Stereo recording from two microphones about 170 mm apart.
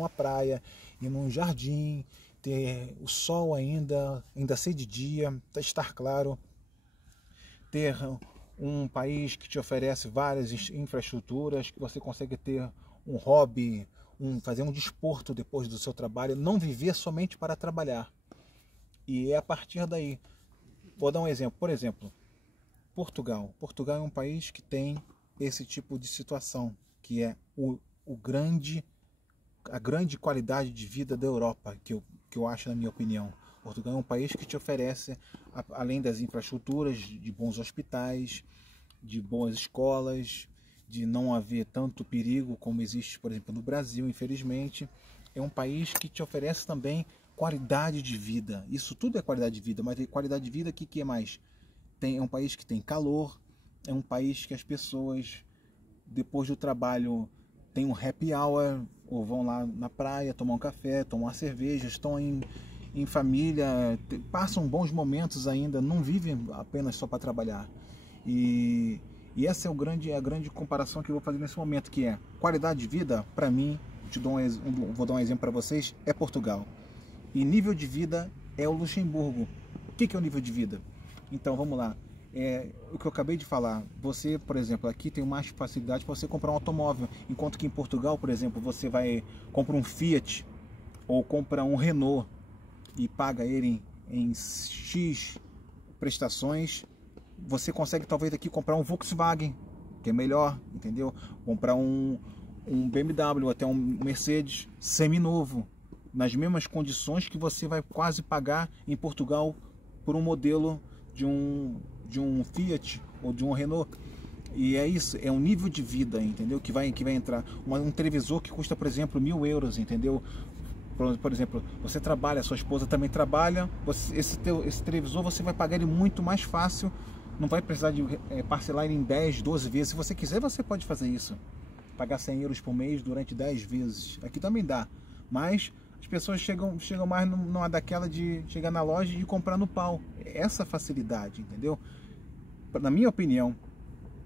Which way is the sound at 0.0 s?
20° left (ahead or behind).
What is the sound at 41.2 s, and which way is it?
Speech, 15° left (ahead or behind).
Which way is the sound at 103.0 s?
10° left (ahead or behind).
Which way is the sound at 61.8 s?
20° left (ahead or behind).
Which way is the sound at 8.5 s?
10° left (ahead or behind).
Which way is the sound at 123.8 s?
10° left (ahead or behind).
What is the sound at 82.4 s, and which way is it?
Speech, 20° left (ahead or behind).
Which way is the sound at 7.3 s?
15° left (ahead or behind).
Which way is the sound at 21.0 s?
15° left (ahead or behind).